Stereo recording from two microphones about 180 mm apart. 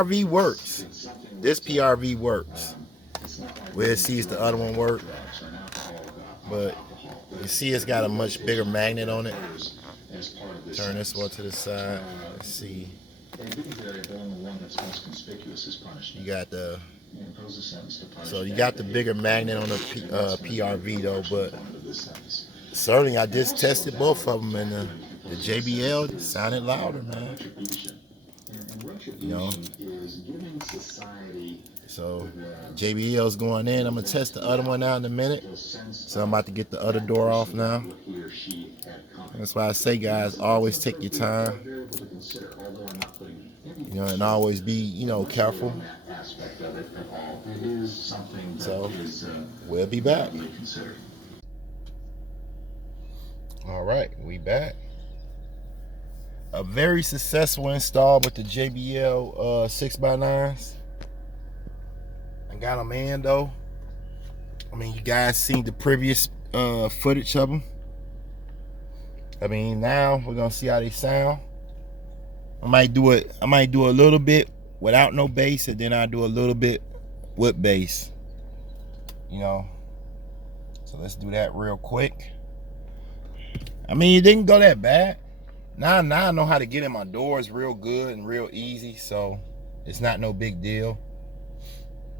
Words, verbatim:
V works. This P R V works. Where it sees the other one work. But you see it's got a much bigger magnet on it. Turn this one to the side. Let's see. You got the so you got the bigger magnet on the P, uh, P R V though, but certainly I just tested both of them, and the, the J B L sounded louder, man. You know. So J B L's going in. I'm gonna test the other one out in a minute. So I'm about to get the other door off now. That's why I say, guys, always take your time. You know, and always be, you know, careful. So we'll be back. All right, we back. A very successful install with the J B L uh, six by nines. I got them in though. I mean, you guys seen the previous uh, footage of them. I mean, now we're gonna see how they sound. I might do it. I might do a little bit without no bass, and then I do a little bit with bass. You know. So let's do that real quick. I mean, it didn't go that bad. Now, now I know how to get in my doors real good and real easy, so it's not no big deal.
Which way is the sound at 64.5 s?
10° left (ahead or behind).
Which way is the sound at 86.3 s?
60° right (ahead or behind).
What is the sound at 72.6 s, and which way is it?
Speech, 50° right (ahead or behind).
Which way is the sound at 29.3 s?
25° right (ahead or behind).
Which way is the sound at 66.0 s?
10° left (ahead or behind).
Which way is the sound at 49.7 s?
50° right (ahead or behind).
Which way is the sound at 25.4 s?
Centre (ahead or behind).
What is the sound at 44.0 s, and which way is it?
Speech, 20° right (ahead or behind).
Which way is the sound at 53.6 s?
40° right (ahead or behind).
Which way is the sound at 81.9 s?
60° right (ahead or behind).